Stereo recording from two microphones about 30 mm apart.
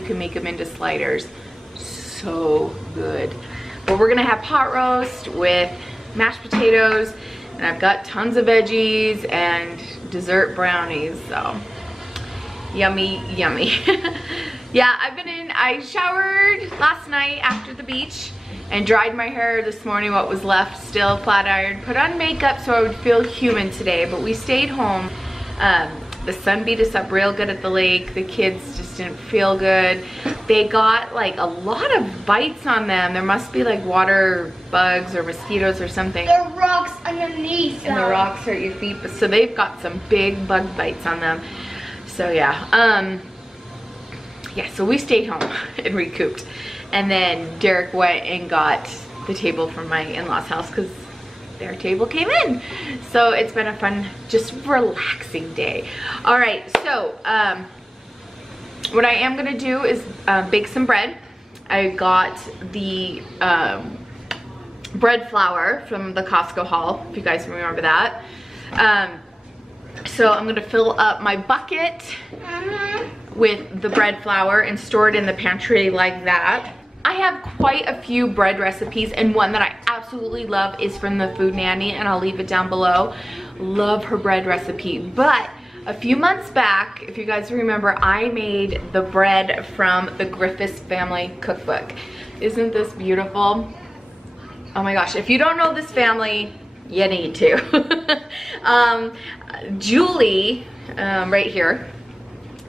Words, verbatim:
You can make them into sliders. So good. But we're gonna have pot roast with mashed potatoes, and I've got tons of veggies and dessert brownies, so yummy, yummy. Yeah, I've been in, I showered last night after the beach and dried my hair this morning, what was left still, flat ironed, put on makeup so I would feel human today, but we stayed home. Um, the sun beat us up real good at the lake. The kids just didn't feel good. They got like a lot of bites on them. There must be like water bugs or mosquitoes or something. There are rocks underneath. And the rocks hurt your feet, so they've got some big bug bites on them. So yeah, um, yeah, so we stayed home and recouped. And then Derek went and got the table from my in-laws' house because their table came in. So it's been a fun, just relaxing day. All right, so um, what I am gonna do is uh, bake some bread. I got the um, bread flour from the Costco haul, if you guys remember that. Um, so I'm gonna fill up my bucket with the bread flour and store it in the pantry like that. I have quite a few bread recipes, and one that I absolutely love is from the Food Nanny, and I'll leave it down below. Love her bread recipe. But a few months back, if you guys remember, I made the bread from the Griffiths Family Cookbook. Isn't this beautiful? Oh my gosh, if you don't know this family, you need to. um, Julie, um, right here,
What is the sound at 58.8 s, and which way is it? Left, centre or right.
Speech, centre.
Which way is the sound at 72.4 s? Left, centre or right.
Right.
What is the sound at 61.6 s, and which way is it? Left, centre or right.
A woman's voice, centre.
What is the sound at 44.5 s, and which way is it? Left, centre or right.
A woman's voice, centre.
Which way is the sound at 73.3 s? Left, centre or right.
Centre.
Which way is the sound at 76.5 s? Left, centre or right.
Centre.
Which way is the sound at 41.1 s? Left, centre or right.
Centre.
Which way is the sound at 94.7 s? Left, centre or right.
Centre.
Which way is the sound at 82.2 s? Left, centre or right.
Centre.